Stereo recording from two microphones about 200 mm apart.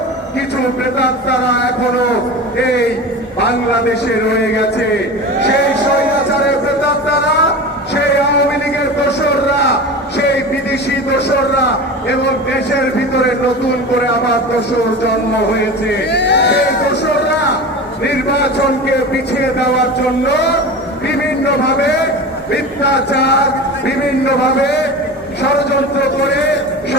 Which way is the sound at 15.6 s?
60° left (ahead or behind).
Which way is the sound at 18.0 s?
55° left (ahead or behind).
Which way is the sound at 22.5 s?
60° left (ahead or behind).